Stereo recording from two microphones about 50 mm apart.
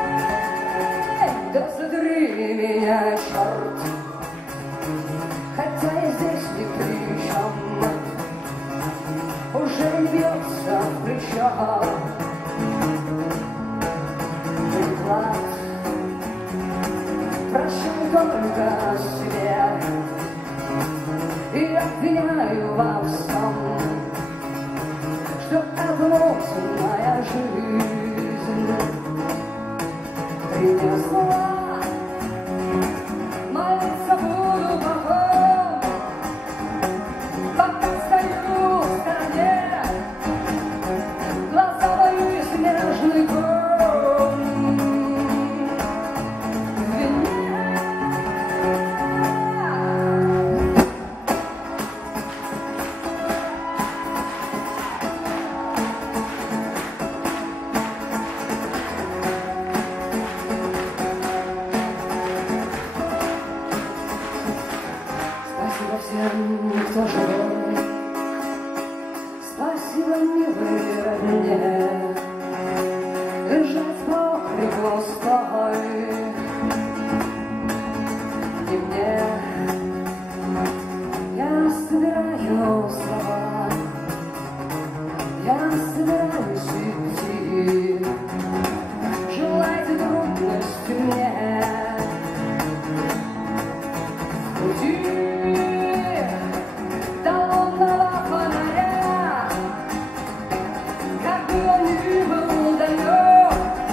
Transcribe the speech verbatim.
Да задери меня, черт, хотя я здесь ни при чем, уже не бьется в плечо приклад. Прощу только себе и обвиняю во всем, что это моя жизнь принесла. Молиться буду потом, пока стою в стороне, глаза мои снежный ком. Всем, кто живой, спасибо, милые родне, лежать по хриплу стой, и мне я собираю слова, я собираюсь идти, желайте трудности мне пути.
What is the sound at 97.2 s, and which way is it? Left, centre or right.
Music, right.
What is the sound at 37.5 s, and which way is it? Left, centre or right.
Music, right.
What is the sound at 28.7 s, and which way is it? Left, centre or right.
Music, right.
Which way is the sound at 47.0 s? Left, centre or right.
Right.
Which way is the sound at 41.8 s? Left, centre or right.
Right.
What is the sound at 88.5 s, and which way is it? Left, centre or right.
Music, right.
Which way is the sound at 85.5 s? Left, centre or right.
Right.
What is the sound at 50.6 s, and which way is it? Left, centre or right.
Music, right.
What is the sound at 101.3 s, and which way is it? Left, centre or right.
Music, right.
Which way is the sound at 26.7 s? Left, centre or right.
Centre.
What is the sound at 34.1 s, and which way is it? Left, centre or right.
Music, right.